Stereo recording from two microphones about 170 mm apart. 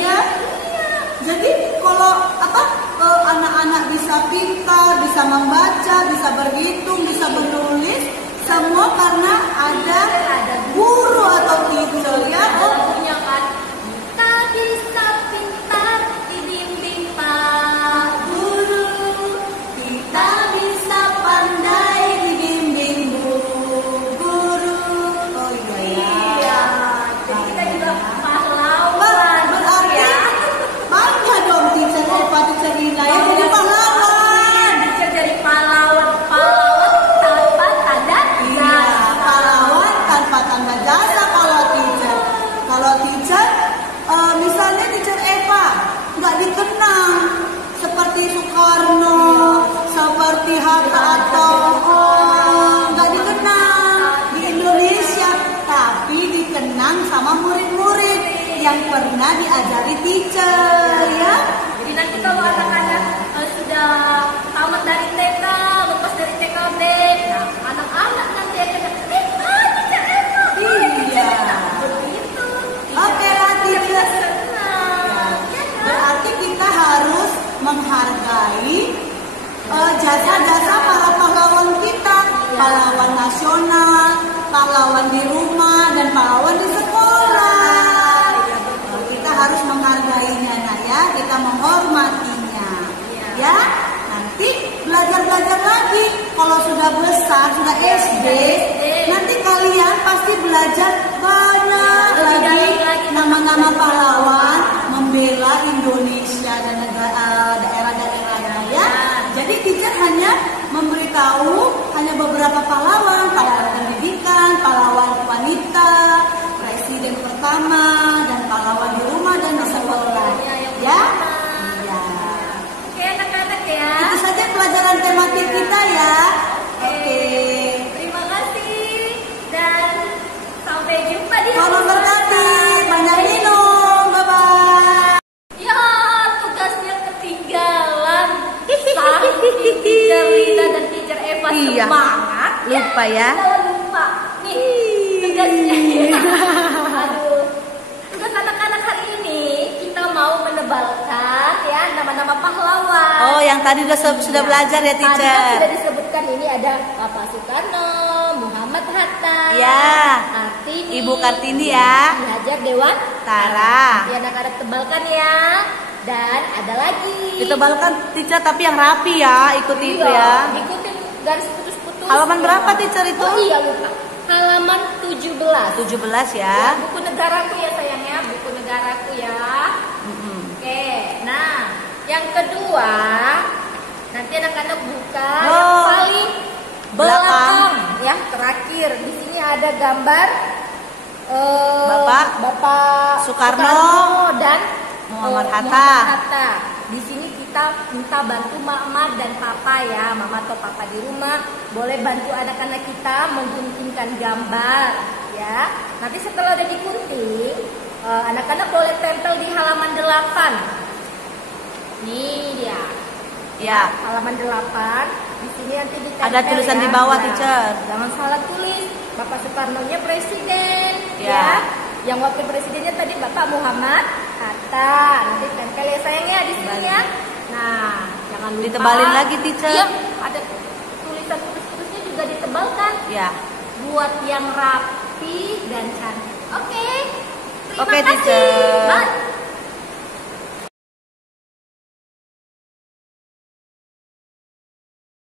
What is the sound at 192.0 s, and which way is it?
A woman's voice, centre (ahead or behind).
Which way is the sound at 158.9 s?
35° right (ahead or behind).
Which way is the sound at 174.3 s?
30° right (ahead or behind).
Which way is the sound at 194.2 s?
25° right (ahead or behind).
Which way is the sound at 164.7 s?
20° right (ahead or behind).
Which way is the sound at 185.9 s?
20° right (ahead or behind).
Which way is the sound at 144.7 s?
5° right (ahead or behind).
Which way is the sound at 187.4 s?
15° right (ahead or behind).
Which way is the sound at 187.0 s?
15° right (ahead or behind).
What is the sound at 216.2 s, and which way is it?
A woman's voice, 15° right (ahead or behind).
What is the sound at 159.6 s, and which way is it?
A woman's voice, centre (ahead or behind).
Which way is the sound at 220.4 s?
15° right (ahead or behind).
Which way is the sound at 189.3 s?
20° right (ahead or behind).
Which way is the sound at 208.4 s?
15° right (ahead or behind).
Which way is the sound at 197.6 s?
15° right (ahead or behind).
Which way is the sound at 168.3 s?
5° right (ahead or behind).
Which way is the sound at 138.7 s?
5° right (ahead or behind).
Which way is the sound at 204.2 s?
15° right (ahead or behind).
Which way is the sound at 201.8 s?
15° right (ahead or behind).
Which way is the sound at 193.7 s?
5° right (ahead or behind).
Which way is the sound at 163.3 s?
Centre (ahead or behind).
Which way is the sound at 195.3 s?
Centre (ahead or behind).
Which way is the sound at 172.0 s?
10° right (ahead or behind).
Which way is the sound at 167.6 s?
20° right (ahead or behind).